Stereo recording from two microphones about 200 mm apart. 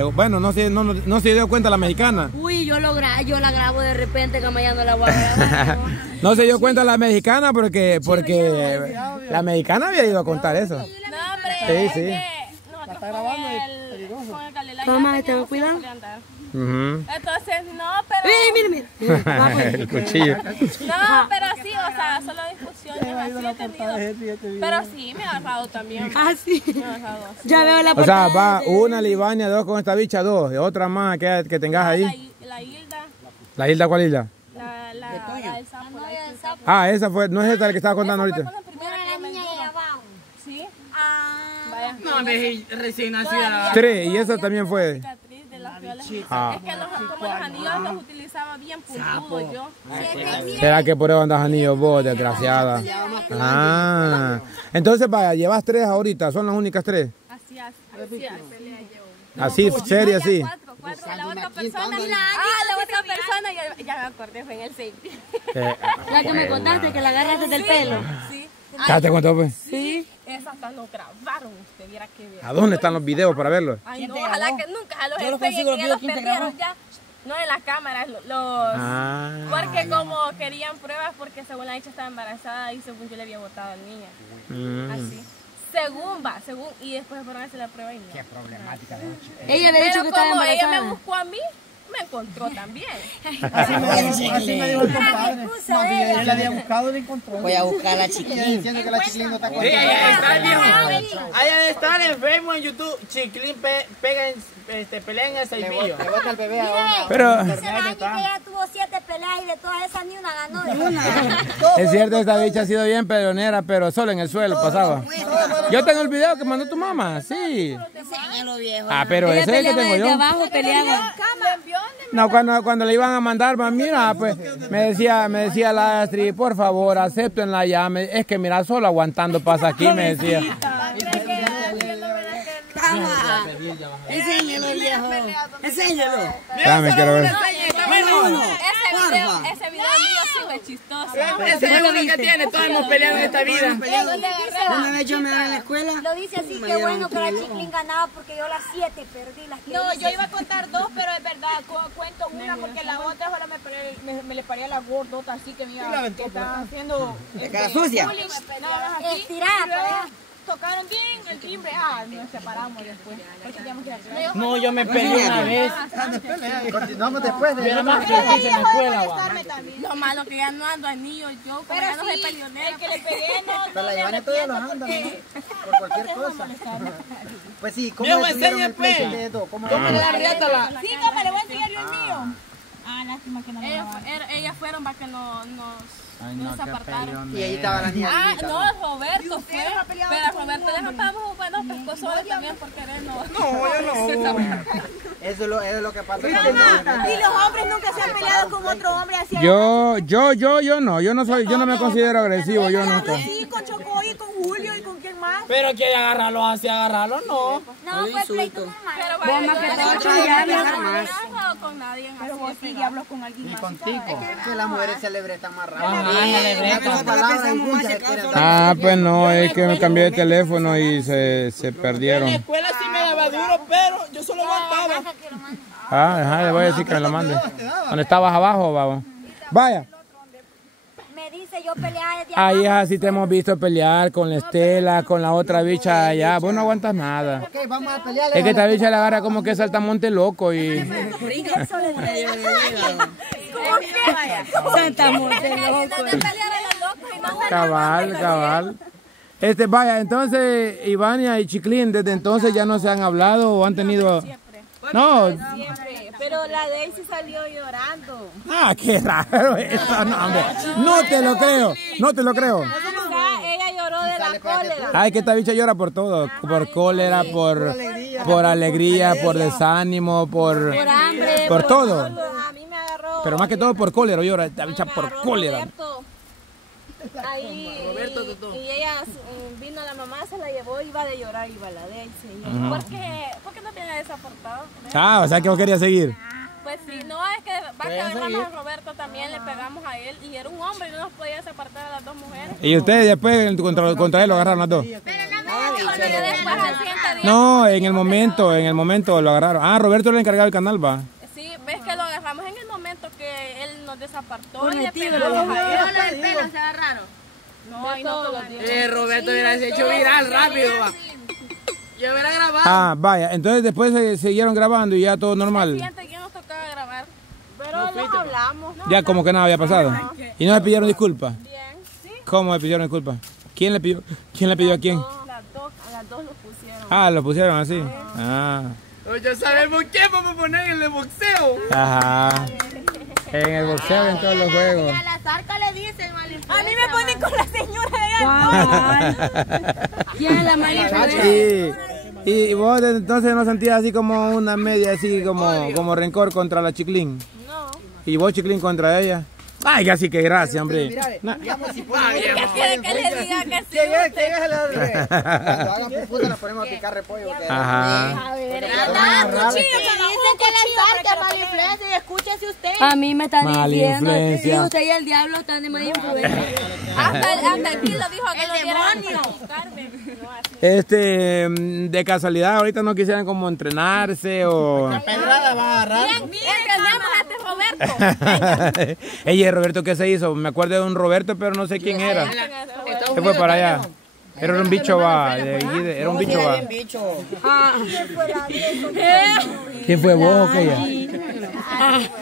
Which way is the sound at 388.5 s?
65° right (ahead or behind).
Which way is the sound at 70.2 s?
10° right (ahead or behind).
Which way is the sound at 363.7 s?
15° left (ahead or behind).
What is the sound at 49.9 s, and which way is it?
Speech, 30° left (ahead or behind).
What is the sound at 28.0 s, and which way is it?
Speech, 10° right (ahead or behind).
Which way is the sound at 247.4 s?
10° right (ahead or behind).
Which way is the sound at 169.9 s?
50° right (ahead or behind).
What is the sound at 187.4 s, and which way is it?
Speech, 5° left (ahead or behind).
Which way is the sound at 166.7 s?
10° right (ahead or behind).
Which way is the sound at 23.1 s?
5° right (ahead or behind).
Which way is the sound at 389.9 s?
45° left (ahead or behind).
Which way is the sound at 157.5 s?
50° right (ahead or behind).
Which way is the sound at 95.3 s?
45° left (ahead or behind).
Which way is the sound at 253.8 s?
35° right (ahead or behind).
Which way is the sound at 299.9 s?
30° right (ahead or behind).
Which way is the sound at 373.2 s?
20° right (ahead or behind).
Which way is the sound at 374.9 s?
35° left (ahead or behind).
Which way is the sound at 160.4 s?
20° left (ahead or behind).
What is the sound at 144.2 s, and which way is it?
Speech, 25° left (ahead or behind).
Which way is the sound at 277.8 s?
55° left (ahead or behind).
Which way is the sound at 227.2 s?
65° right (ahead or behind).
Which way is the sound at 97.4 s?
30° right (ahead or behind).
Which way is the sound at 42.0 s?
55° left (ahead or behind).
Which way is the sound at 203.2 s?
15° left (ahead or behind).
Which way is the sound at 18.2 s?
55° left (ahead or behind).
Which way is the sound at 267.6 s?
15° right (ahead or behind).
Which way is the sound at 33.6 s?
5° right (ahead or behind).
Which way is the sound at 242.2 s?
15° left (ahead or behind).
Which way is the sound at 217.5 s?
65° right (ahead or behind).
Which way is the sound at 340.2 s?
55° left (ahead or behind).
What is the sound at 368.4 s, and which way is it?
A woman's voice, 60° left (ahead or behind).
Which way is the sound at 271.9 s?
15° right (ahead or behind).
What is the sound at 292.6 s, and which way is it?
Speech, 30° right (ahead or behind).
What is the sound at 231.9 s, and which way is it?
Speech, 5° right (ahead or behind).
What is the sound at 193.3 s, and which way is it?
Speech, 55° left (ahead or behind).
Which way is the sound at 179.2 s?
15° right (ahead or behind).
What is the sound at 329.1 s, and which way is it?
Speech, 55° left (ahead or behind).